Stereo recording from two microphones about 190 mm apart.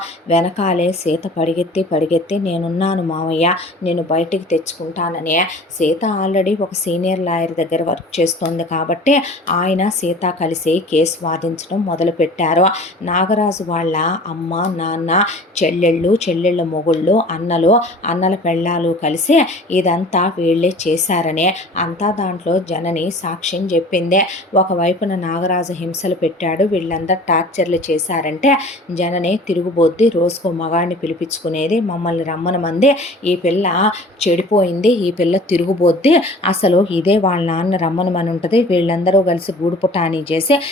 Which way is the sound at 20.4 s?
35° left (ahead or behind).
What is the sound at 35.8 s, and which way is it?
A woman's voice, 30° left (ahead or behind).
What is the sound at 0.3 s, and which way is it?
Speech, 35° left (ahead or behind).